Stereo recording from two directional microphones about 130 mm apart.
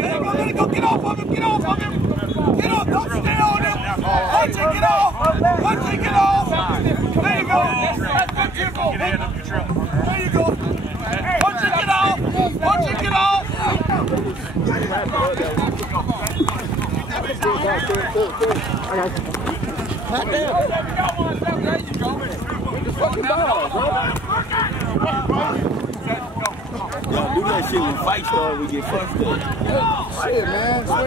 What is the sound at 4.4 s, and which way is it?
Vehicle, 15° right (ahead or behind).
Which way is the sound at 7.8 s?
20° right (ahead or behind).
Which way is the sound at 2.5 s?
15° right (ahead or behind).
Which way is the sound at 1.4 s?
5° left (ahead or behind).